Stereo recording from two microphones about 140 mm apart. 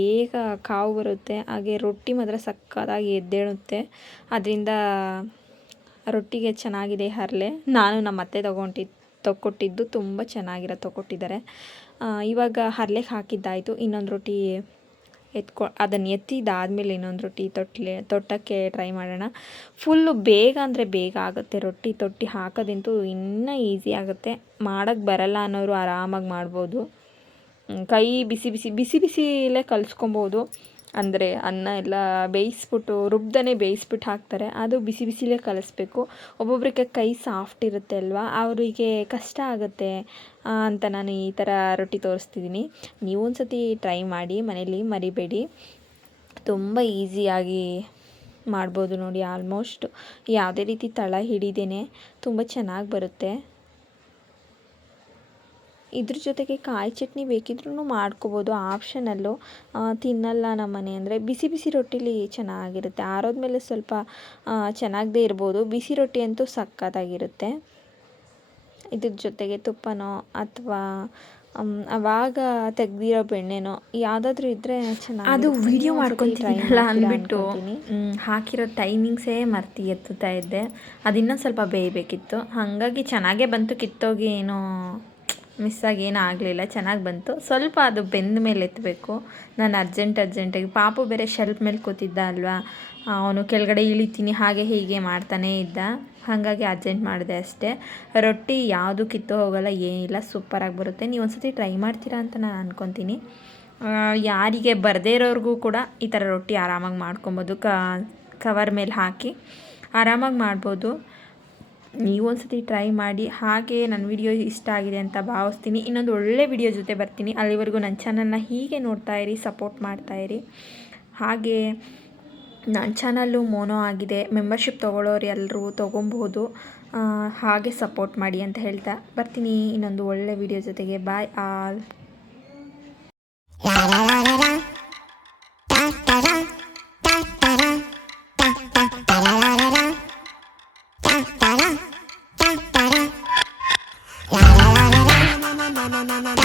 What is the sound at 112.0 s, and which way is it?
A woman's voice, 15° left (ahead or behind).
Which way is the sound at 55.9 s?
Centre (ahead or behind).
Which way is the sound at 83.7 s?
10° left (ahead or behind).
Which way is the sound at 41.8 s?
5° left (ahead or behind).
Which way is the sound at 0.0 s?
5° left (ahead or behind).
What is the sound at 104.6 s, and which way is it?
A woman's voice, 15° left (ahead or behind).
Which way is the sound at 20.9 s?
10° left (ahead or behind).